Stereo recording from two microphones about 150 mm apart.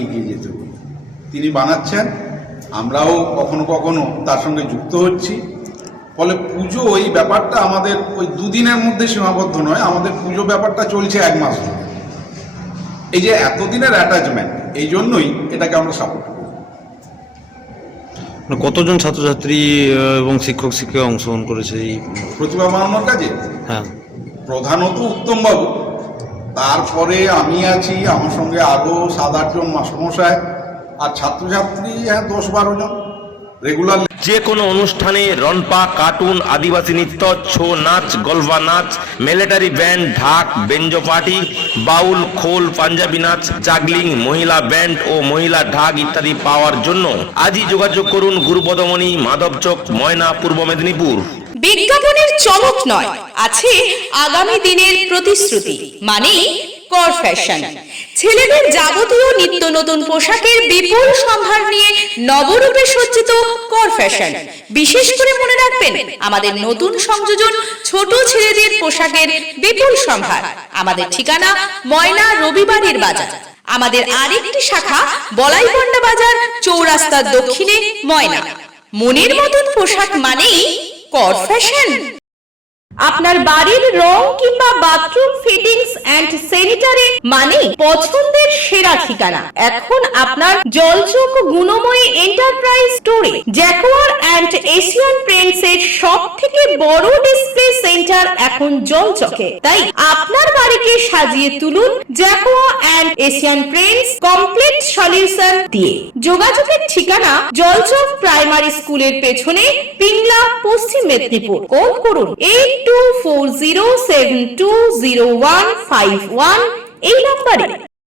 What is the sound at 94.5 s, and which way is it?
A woman's voice, 10° right (ahead or behind).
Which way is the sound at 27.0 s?
10° right (ahead or behind).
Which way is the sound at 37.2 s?
20° left (ahead or behind).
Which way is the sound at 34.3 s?
25° left (ahead or behind).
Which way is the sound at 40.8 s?
20° left (ahead or behind).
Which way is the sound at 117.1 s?
10° right (ahead or behind).